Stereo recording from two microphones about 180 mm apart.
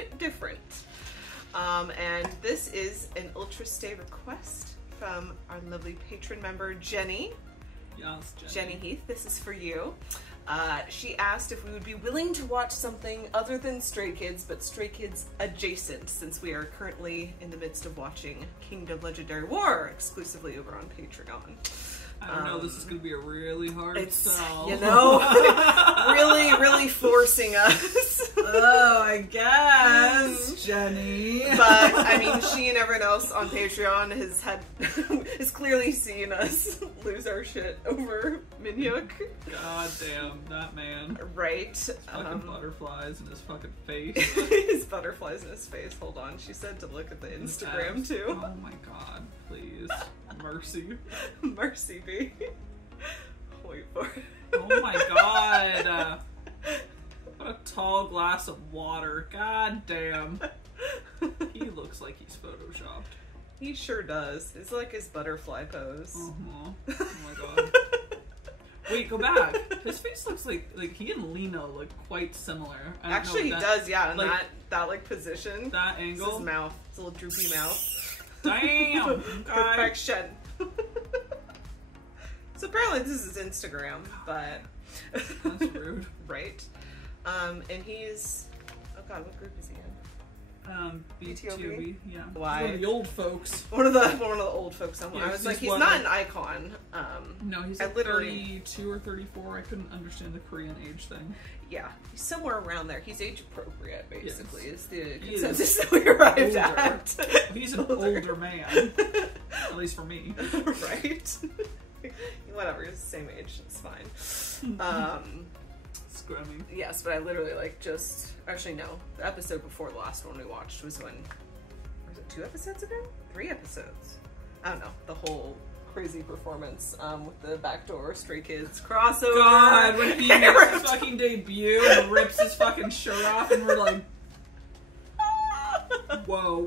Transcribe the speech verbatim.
different. Um, and this is an Ultra Stay request from our lovely patron member, Jenny. Yes, Jenny. Jenny Heath, this is for you. Uh, she asked if we would be willing to watch something other than Stray Kids, but Stray Kids adjacent, since we are currently in the midst of watching Kingdom Legendary War exclusively over on Patreon. I don't um, know, this is going to be a really hard it's, sell. You know, really, really forcing us. Oh, I guess, Jenny. But, I mean, she and everyone else on Patreon has had, has clearly seen us lose our shit over Minhyuk. God damn, that man. Right. His fucking um, butterflies in his fucking face. His butterflies in his face. Hold on, she said to look at the Instagram, too. Oh my god, please. Mercy. Mercy, B. Wait for it. Oh my god. Uh, what a tall glass of water. God damn. He looks like he's photoshopped. He sure does. It's like his butterfly pose. Uh-huh. Oh my god. Wait, go back. His face looks like like he and Lino look quite similar. I don't Actually, know, he that, does, yeah. In like, that, that like position. That angle. It's his mouth. It's a little droopy mouth. Damn! Perfection. So apparently this is Instagram, but that's rude, right? Um, and he's oh god, what group is he in? Um, B T O B. Yeah. Why? One of the old folks. One of the one of the old folks. Yeah, I was like, he's what, not like, an icon. Um, no, he's like thirty-two or thirty-four. I couldn't understand the Korean age thing. Yeah, he's somewhere around there. He's age appropriate, basically, yes. is the he consensus is that we arrived older. at. He's an older, older man, at least for me. Right? Whatever, he's the same age. It's fine. Um, Scrummy. Yes, but I literally like just actually no. The episode before the last one we watched was when was it two episodes ago? Three episodes. I don't know. The whole crazy performance um, with the Backdoor Stray Kids crossover. God, when he makes his fucking debut and rips his fucking shirt off and we're like, whoa.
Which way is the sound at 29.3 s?
25° right (ahead or behind).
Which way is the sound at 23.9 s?
10° right (ahead or behind).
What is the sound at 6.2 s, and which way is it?
A woman's voice, 5° right (ahead or behind).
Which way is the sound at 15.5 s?
10° right (ahead or behind).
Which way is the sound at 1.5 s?
10° right (ahead or behind).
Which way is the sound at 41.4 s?
5° right (ahead or behind).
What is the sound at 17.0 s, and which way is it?
A woman's voice, 10° right (ahead or behind).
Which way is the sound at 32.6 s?
10° right (ahead or behind).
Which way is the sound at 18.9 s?
10° right (ahead or behind).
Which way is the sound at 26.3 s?
10° right (ahead or behind).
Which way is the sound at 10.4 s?
5° right (ahead or behind).